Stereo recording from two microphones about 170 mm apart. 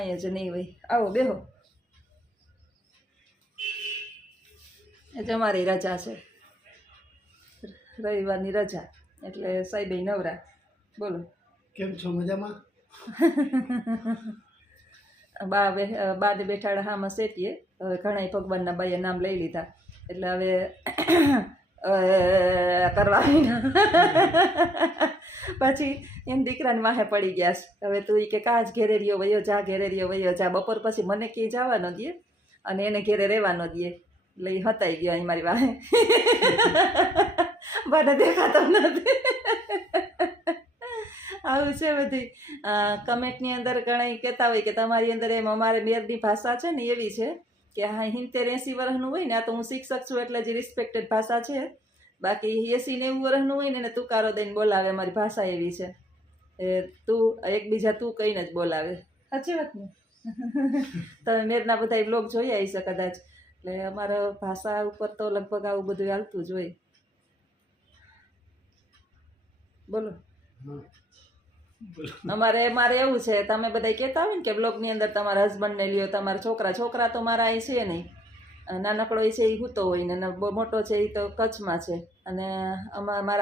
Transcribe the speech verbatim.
જ નહીં હોય. આવો બેહો. એ જ અમારી રજા છે, રવિવારની રજા એટલે સાહેબ નવરા. બોલો કેમ છો? મજામાં? બા બે બાને બેઠાડા હામાં સેટીએ. હવે ઘણા ભગવાનના બાઈએ નામ લઈ લીધા એટલે હવે કરવા પછી એમ દીકરાને વાહે પડી ગયા છે. હવે તું કે કાચ ઘેરે રહ્યો વયો જા, ઘેરે રહ્યો વયો જા. બપોર પછી મને ક્યાંય જવા ન દે અને એને ઘેરે રહેવા ન દે એટલે એ હતાઈ ગયો અહીં મારી વાહે. બાને દેખાતો નથી. આવું છે બધી. કમેન્ટની અંદર ઘણા કહેતા હોય કે તમારી અંદર એમ અમારે મેરની ભાષા છે ને એવી છે કે હા સિત્તેર એંસી વર્ષનું હોય ને, આ તો હું શિક્ષક છું એટલે જે રિસ્પેક્ટેડ ભાષા છે. બાકી એસી નેવું વર્ષનું હોય ને એને તુકારો દઈને બોલાવે. અમારી ભાષા એવી છે એ તું એકબીજા તું કહીને જ બોલાવે. સાચી વાત ને? તમે મેરના બધા બ્લોગ જોઈ આવી છે કદાચ. એટલે અમારા ભાષા ઉપર તો લગભગ આવું બધું હાલતું જ હોય. બોલો. અમારે મારે એવું છે, તમે બધા કહેતા હોય ને કે બ્લોગની અંદર તમારા હસબન્ડને લ્યો, તમારા છોકરા છોકરા તો મારા અહીં છે નહીં. નાનકડો છે એ હૂતો હોય ને મોટો છે એ તો કચ્છમાં છે. અને અમારા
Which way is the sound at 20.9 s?
15° right (ahead or behind).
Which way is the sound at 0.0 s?
Centre (ahead or behind).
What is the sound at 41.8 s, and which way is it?
A woman's voice, 15° right (ahead or behind).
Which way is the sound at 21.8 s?
15° right (ahead or behind).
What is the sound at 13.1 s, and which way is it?
Speech, 15° right (ahead or behind).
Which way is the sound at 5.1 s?
Centre (ahead or behind).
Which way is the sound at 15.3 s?
15° right (ahead or behind).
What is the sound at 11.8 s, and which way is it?
Speech, 10° left (ahead or behind).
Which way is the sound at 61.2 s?
15° right (ahead or behind).